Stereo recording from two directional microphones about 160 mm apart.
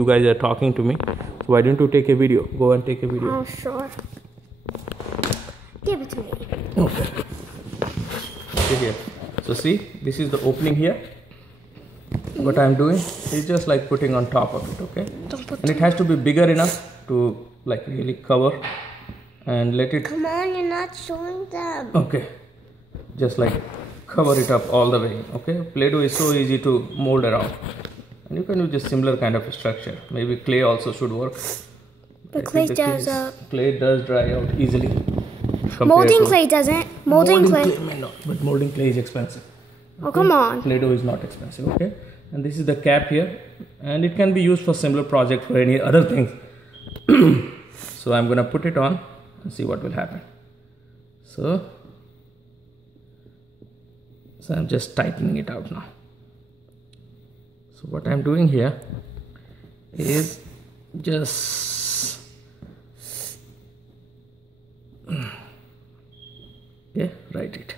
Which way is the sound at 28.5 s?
10° left (ahead or behind).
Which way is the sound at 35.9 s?
10° left (ahead or behind).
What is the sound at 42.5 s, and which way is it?
A child's voice, 10° left (ahead or behind).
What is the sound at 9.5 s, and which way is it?
A woman's voice, 10° left (ahead or behind).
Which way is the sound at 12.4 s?
10° left (ahead or behind).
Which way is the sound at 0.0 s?
10° right (ahead or behind).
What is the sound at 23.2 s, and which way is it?
A child's voice, 10° left (ahead or behind).